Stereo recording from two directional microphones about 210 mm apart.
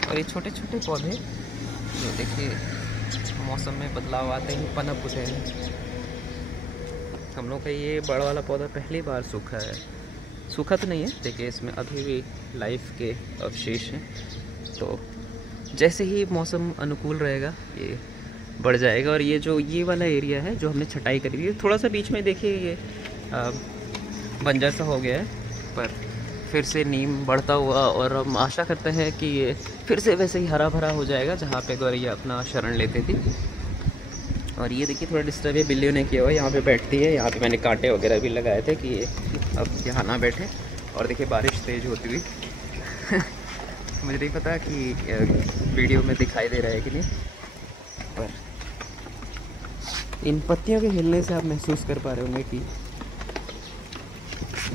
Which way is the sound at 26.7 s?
5° left (ahead or behind).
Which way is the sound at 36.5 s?
5° left (ahead or behind).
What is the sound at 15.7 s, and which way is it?
Speech, centre (ahead or behind).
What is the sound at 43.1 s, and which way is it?
Speech, 5° left (ahead or behind).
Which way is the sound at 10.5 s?
5° right (ahead or behind).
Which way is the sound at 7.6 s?
Centre (ahead or behind).